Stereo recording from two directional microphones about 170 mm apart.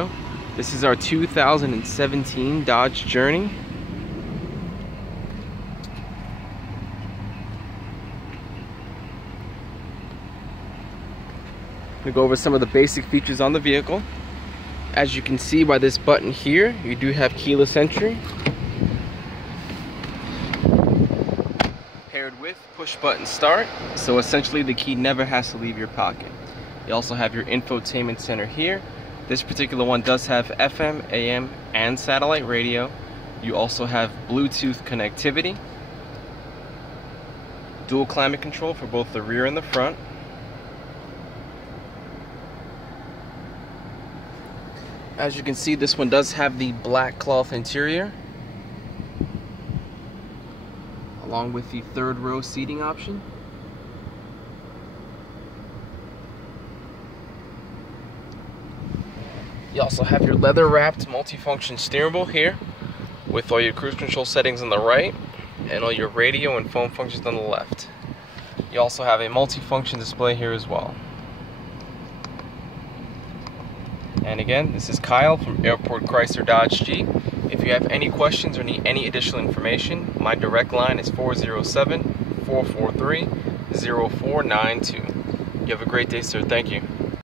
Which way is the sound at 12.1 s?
15° left (ahead or behind).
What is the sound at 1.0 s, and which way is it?
Speech, 5° left (ahead or behind).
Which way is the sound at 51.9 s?
20° right (ahead or behind).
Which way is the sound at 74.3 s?
Centre (ahead or behind).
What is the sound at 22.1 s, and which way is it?
Speech, 15° left (ahead or behind).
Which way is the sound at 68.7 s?
Centre (ahead or behind).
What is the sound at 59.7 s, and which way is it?
Speech, 25° left (ahead or behind).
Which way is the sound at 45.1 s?
10° left (ahead or behind).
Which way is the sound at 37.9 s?
15° left (ahead or behind).